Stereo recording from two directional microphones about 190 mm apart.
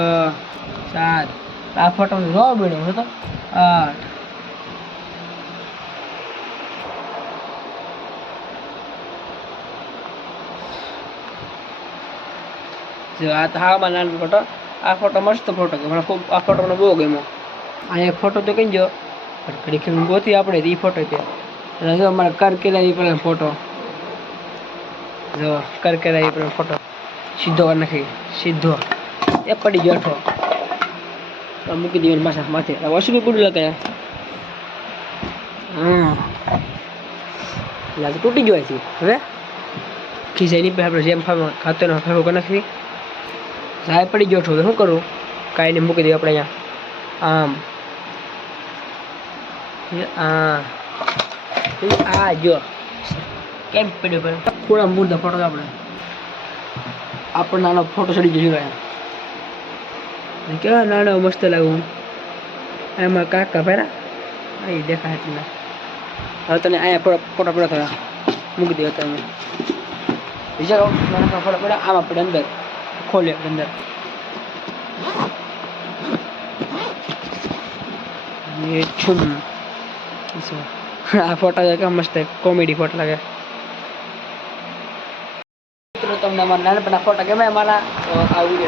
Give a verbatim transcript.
સાત આ ફોટો નો બન્યો હતો આઠ જો આ તો હા માં નાનો ફોટો આ ફોટો મસ્ત ફોટો મને ખૂબ આ ફોટો મને બહુ ગમ્યો આ એક ફોટો તો કઈ જો ઘડી ખેલ ગોતી આપણે એ ફોટો છે જો અમારા કરકેલા પેલા ફોટો જો કરકેલા પેલા ફોટો સીધો નાખી સીધો એ પડી ગયો અઠો મૂકી દીધી માથે માથે વસુ બી પૂરું લગાયા હા લાગે તૂટી ગયો છે હવે ખીજાઈ ની આપણે જેમ ફામ ખાતો ને ફેરો કરી નાખી સાહેબ પડી ગયો છો શું કરું કાંઈ નહીં મૂકી દઈએ આપણે અહીંયા આમ આ આ જો કેમ પડ્યો પણ થોડા મૂર્દા ફોટો આપણે આપણો નાનો ફોટો ચડી જજો કેવા નાનો મસ્ત લાગુ એમાં કાકા ભેરા અહીં દેખાય એટલે હવે તને અહીંયા ફોટો ફોટો પડ્યો થયા મૂકી દે તમે વિચારો નાના ફોટો પડ્યા આમાં પડે અંદર ખોલે અંદર ये छुम આ ફોટો કે મસ્ત કોમેડી ફોટો લાગે મિત્રો તમને અમારા નાનપણના ફોટા ગમે અમારા તો આ વિડીયો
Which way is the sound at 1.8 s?
5° right (ahead or behind).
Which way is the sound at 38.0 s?
20° right (ahead or behind).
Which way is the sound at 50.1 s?
5° left (ahead or behind).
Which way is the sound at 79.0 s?
5° right (ahead or behind).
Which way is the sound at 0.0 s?
5° right (ahead or behind).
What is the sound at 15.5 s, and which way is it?
Speech, centre (ahead or behind).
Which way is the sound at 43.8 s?
Centre (ahead or behind).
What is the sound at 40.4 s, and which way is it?
Speech, centre (ahead or behind).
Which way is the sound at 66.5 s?
15° right (ahead or behind).